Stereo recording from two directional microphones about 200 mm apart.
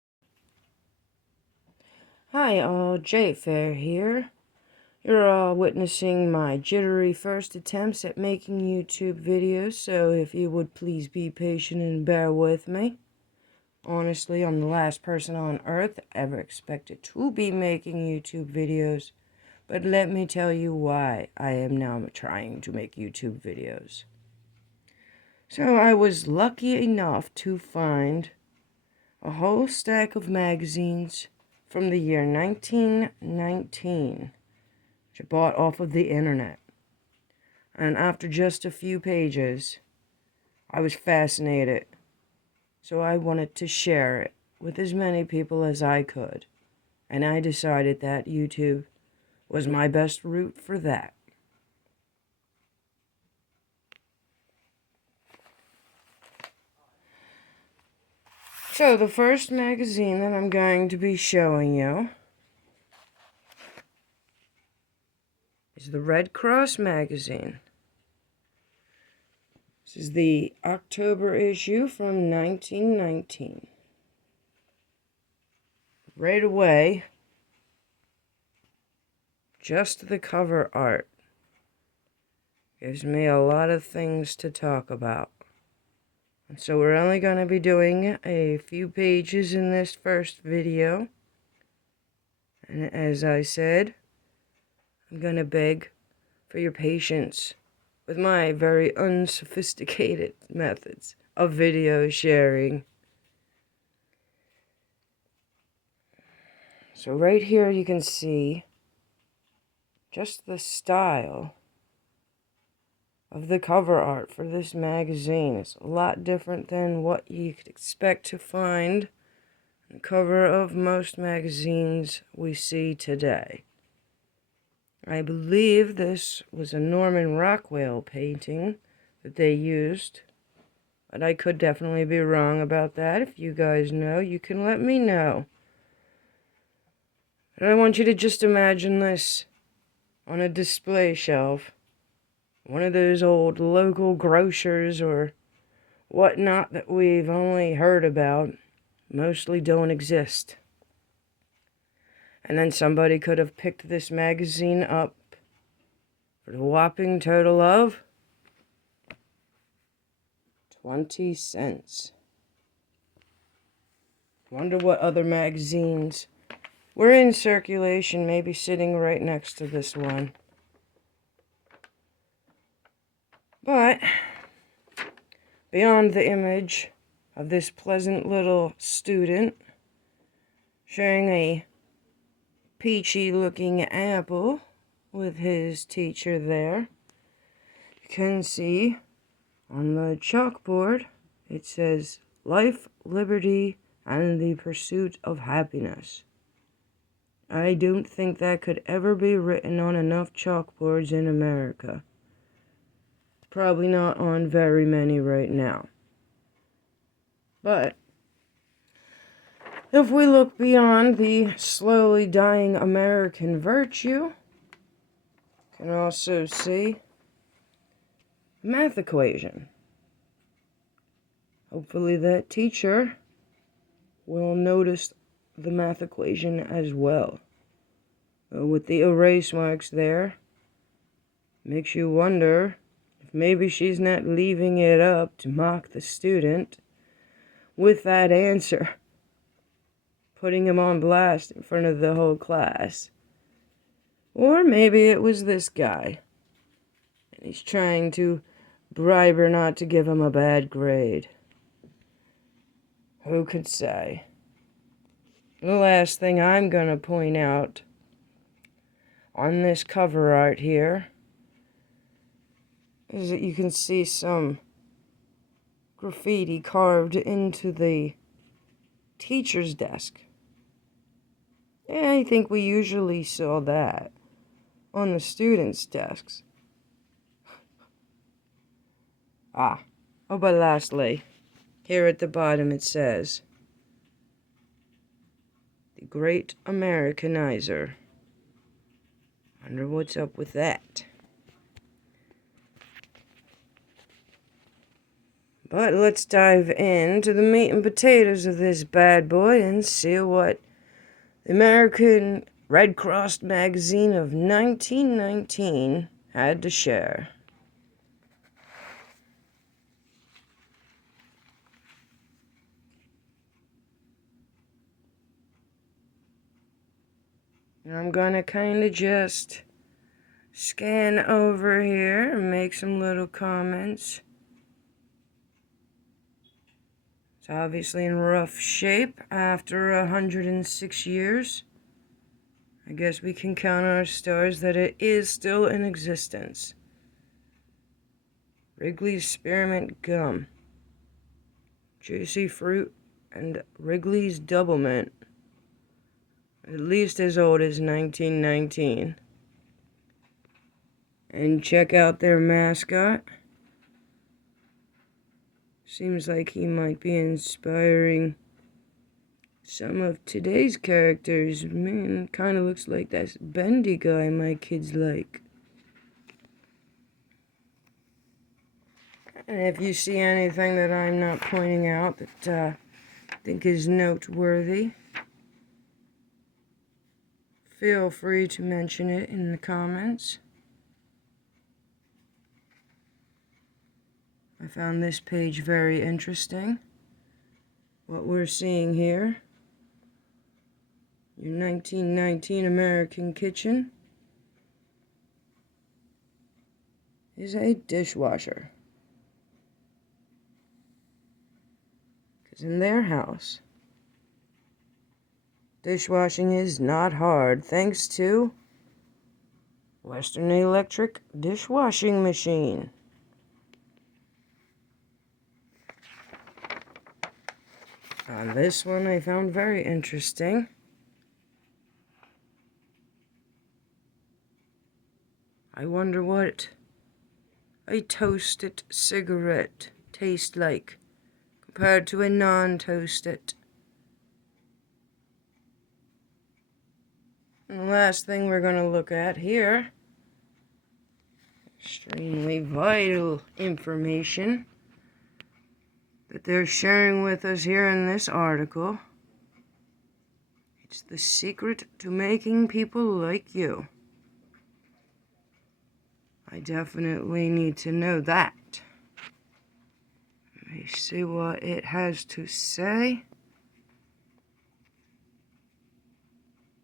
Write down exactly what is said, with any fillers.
Hi, uh, Jay Fair here. You're uh, witnessing my jittery first attempts at making YouTube videos, so if you would please be patient and bear with me. Honestly, I'm the last person on earth ever expected to be making YouTube videos, but let me tell you why I am now trying to make YouTube videos. So I was lucky enough to find a whole stack of magazines from the year nineteen nineteen, which I bought off of the internet. And after just a few pages, I was fascinated. So I wanted to share it with as many people as I could. And I decided that YouTube was my best route for that. So the first magazine that I'm going to be showing you is the Red Cross magazine. This is the October issue from nineteen nineteen. Right away, just the cover art gives me a lot of things to talk about. So we're only going to be doing a few pages in this first video. And as I said, I'm going to beg for your patience with my very unsophisticated methods of video sharing. So right here you can see just the style of the cover art for this magazine. It's a lot different than what you could expect to find on the cover of most magazines we see today. I believe this was a Norman Rockwell painting that they used, but I could definitely be wrong about that. If you guys know, you can let me know. And I want you to just imagine this on a display shelf. One of those old local grocers or whatnot that we've only heard about, mostly don't exist. And then somebody could have picked this magazine up for the whopping total of twenty cents. Wonder what other magazines were in circulation, maybe sitting right next to this one. But beyond the image of this pleasant little student sharing a peachy looking apple with his teacher there, you can see on the chalkboard it says life, liberty, and the pursuit of happiness. I don't think that could ever be written on enough chalkboards in America. Probably not on very many right now. But if we look beyond the slowly dying American virtue, you can also see a math equation. Hopefully that teacher will notice the math equation as well. With the erase marks there, makes you wonder maybe she's not leaving it up to mock the student with that answer putting him on blast in front of the whole class. Or maybe it was this guy, and he's trying to bribe her not to give him a bad grade. Who could say? The last thing I'm going to point out on this cover art here is that you can see some graffiti carved into the teacher's desk. And I think we usually saw that on the students' desks. ah, oh, but lastly, here at the bottom it says, "The Great Americanizer." Wonder what's up with that. But let's dive into the meat and potatoes of this bad boy and see what the American Red Cross magazine of nineteen nineteen had to share. I'm gonna kind of just scan over here and make some little comments. It's obviously in rough shape after a hundred and six years. I guess we can count on our stars that it is still in existence. Wrigley's Spearmint Gum, Juicy Fruit, and Wrigley's Double Mint. At least as old as nineteen nineteen. And check out their mascot. Seems like he might be inspiring some of today's characters. Man, kind of looks like that bendy guy my kids like. And if you see anything that I'm not pointing out that uh, I think is noteworthy, feel free to mention it in the comments. I found this page very interesting. What we're seeing here, your nineteen nineteen American kitchen, is a dishwasher. Because in their house, dishwashing is not hard thanks to Western Electric dishwashing machine. On this one I found very interesting. I wonder what a toasted cigarette tastes like compared to a non-toasted. And the last thing we're going to look at here, extremely vital information that they're sharing with us here in this article. It's the secret to making people like you. I definitely need to know that. Let me see what it has to say.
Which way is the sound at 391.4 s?
40° left (ahead or behind).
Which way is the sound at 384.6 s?
40° left (ahead or behind).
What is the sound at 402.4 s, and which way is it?
Speech, 20° left (ahead or behind).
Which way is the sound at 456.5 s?
15° right (ahead or behind).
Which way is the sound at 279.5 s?
25° left (ahead or behind).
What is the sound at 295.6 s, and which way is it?
Speech, 35° left (ahead or behind).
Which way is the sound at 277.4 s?
20° left (ahead or behind).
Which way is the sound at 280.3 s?
10° left (ahead or behind).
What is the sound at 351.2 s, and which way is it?
Speech, 30° left (ahead or behind).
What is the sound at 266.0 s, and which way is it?
Speech, 20° left (ahead or behind).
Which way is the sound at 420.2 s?
50° left (ahead or behind).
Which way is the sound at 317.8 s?
20° left (ahead or behind).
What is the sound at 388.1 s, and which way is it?
Speech, 35° left (ahead or behind).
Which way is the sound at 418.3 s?
40° left (ahead or behind).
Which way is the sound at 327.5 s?
40° left (ahead or behind).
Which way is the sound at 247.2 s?
20° left (ahead or behind).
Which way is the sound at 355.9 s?
25° left (ahead or behind).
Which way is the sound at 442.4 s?
5° left (ahead or behind).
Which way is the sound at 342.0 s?
35° left (ahead or behind).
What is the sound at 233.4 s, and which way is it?
Speech, 15° left (ahead or behind).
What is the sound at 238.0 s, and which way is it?
Speech, 15° left (ahead or behind).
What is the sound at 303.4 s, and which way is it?
Speech, 35° left (ahead or behind).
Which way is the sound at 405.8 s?
15° left (ahead or behind).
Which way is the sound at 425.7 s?
60° left (ahead or behind).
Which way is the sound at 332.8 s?
40° left (ahead or behind).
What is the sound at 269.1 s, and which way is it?
Speech, 20° left (ahead or behind).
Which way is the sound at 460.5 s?
10° right (ahead or behind).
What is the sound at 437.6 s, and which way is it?
Speech, 45° left (ahead or behind).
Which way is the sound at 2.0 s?
25° left (ahead or behind).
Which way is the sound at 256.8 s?
35° left (ahead or behind).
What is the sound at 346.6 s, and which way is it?
Speech, 40° left (ahead or behind).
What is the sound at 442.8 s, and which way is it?
Speech, 5° right (ahead or behind).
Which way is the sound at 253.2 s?
20° left (ahead or behind).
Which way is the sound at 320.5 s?
45° left (ahead or behind).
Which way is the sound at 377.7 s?
45° left (ahead or behind).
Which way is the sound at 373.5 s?
40° left (ahead or behind).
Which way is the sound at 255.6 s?
30° left (ahead or behind).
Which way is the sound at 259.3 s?
30° left (ahead or behind).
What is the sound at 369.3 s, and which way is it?
Speech, 35° left (ahead or behind).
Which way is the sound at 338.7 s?
35° left (ahead or behind).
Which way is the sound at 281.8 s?
5° right (ahead or behind).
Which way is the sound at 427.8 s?
60° left (ahead or behind).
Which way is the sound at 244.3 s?
20° left (ahead or behind).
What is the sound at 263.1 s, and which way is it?
Speech, 20° left (ahead or behind).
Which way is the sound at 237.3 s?
15° left (ahead or behind).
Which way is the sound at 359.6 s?
25° left (ahead or behind).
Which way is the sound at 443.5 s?
15° right (ahead or behind).